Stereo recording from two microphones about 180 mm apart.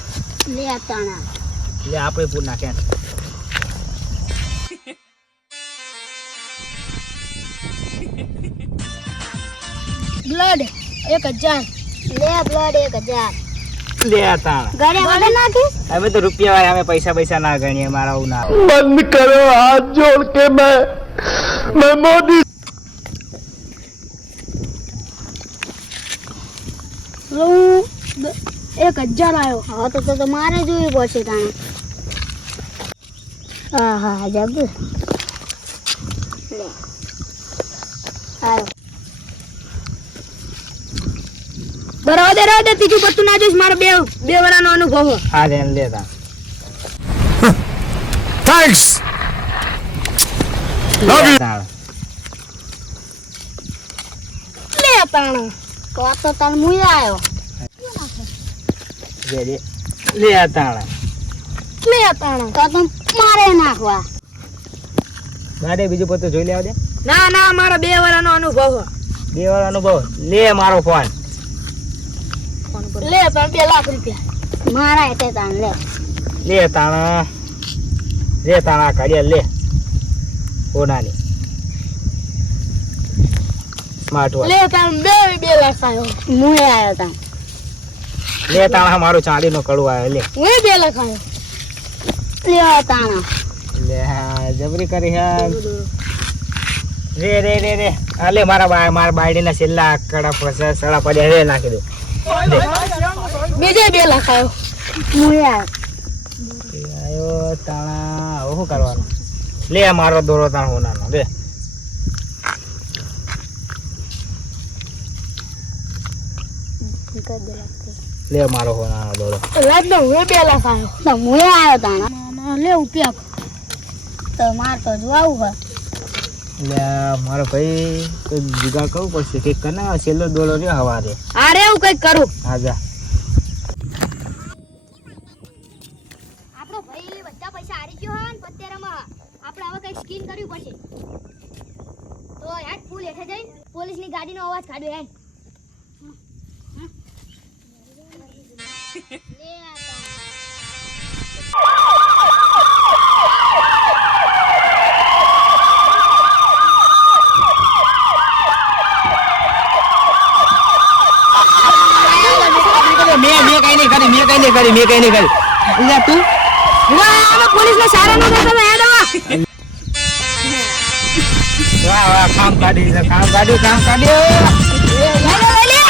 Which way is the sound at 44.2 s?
5° left (ahead or behind).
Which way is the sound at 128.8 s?
10° left (ahead or behind).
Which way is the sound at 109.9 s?
5° left (ahead or behind).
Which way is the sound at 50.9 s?
Centre (ahead or behind).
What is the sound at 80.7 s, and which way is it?
Speech, 5° left (ahead or behind).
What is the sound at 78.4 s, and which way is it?
Speech, 5° left (ahead or behind).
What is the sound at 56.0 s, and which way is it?
Speech, 50° left (ahead or behind).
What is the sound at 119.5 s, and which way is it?
Speech, 50° left (ahead or behind).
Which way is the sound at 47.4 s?
Centre (ahead or behind).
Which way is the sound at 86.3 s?
40° left (ahead or behind).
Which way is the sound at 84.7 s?
55° left (ahead or behind).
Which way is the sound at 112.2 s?
5° left (ahead or behind).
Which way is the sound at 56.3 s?
30° left (ahead or behind).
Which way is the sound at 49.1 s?
60° right (ahead or behind).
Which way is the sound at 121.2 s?
5° left (ahead or behind).